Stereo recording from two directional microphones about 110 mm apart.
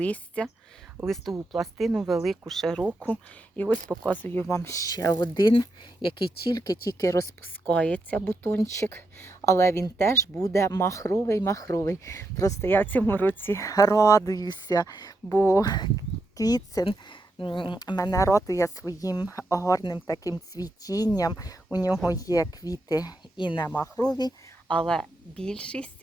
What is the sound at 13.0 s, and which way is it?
Speech, 15° left (ahead or behind).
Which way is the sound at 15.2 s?
25° left (ahead or behind).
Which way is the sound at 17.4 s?
50° left (ahead or behind).